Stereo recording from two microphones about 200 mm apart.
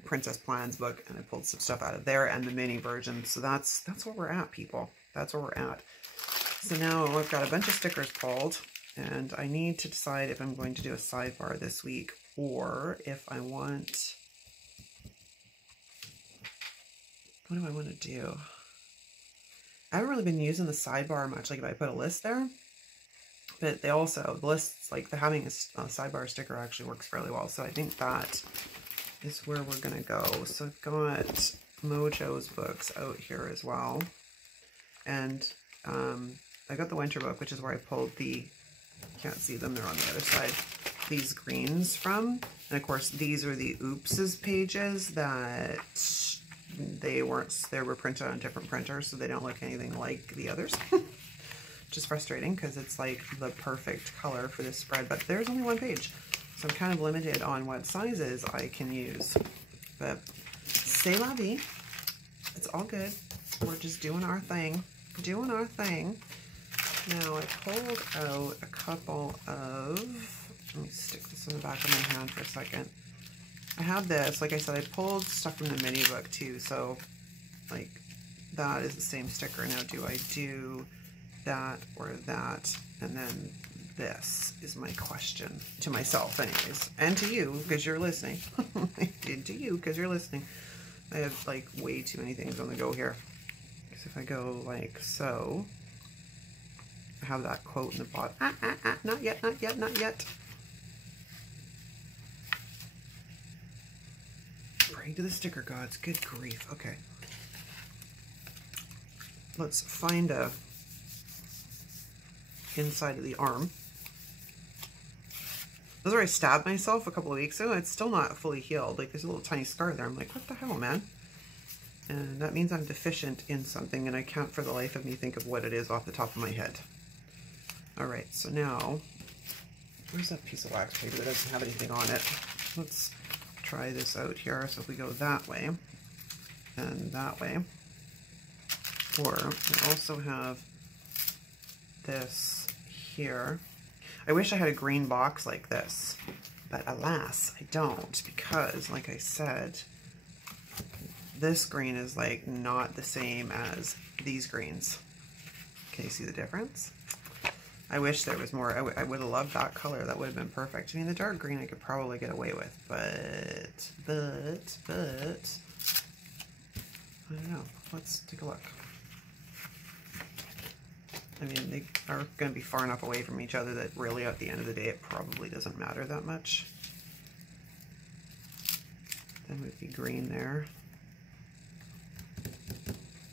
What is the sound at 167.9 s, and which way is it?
Speech, 20° right (ahead or behind).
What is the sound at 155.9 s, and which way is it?
Speech, centre (ahead or behind).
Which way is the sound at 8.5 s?
10° right (ahead or behind).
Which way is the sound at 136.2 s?
5° left (ahead or behind).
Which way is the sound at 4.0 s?
5° left (ahead or behind).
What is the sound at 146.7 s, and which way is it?
Speech, 10° left (ahead or behind).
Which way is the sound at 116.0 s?
Centre (ahead or behind).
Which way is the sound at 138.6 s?
15° left (ahead or behind).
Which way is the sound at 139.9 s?
Centre (ahead or behind).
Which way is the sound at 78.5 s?
5° right (ahead or behind).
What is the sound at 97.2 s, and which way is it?
Speech, centre (ahead or behind).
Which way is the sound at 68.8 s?
10° right (ahead or behind).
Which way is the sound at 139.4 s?
10° left (ahead or behind).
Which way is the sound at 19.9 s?
10° right (ahead or behind).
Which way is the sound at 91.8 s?
Centre (ahead or behind).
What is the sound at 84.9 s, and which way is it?
Speech, 5° right (ahead or behind).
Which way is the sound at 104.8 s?
10° left (ahead or behind).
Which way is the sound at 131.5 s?
30° right (ahead or behind).